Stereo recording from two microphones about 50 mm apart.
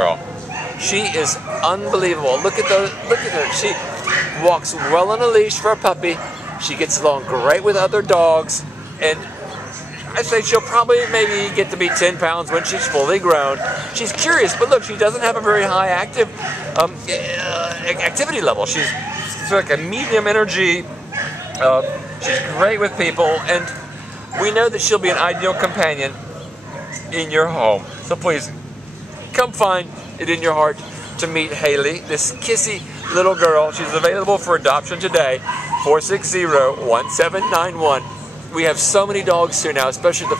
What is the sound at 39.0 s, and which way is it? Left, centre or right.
Speech, centre.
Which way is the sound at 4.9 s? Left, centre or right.
Right.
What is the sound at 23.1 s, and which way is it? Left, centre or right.
A man's voice, right.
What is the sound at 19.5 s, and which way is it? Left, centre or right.
Speech, centre.